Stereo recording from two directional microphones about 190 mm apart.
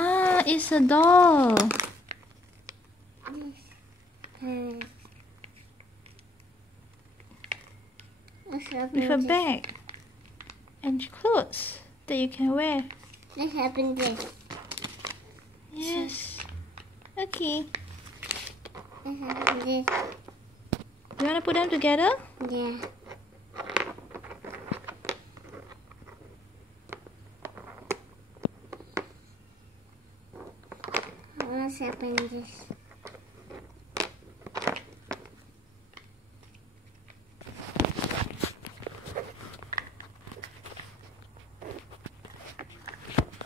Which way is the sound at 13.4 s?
55° right (ahead or behind).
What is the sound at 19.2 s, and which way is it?
A child's voice, 15° right (ahead or behind).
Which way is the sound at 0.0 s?
10° left (ahead or behind).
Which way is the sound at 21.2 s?
5° left (ahead or behind).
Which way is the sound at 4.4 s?
55° right (ahead or behind).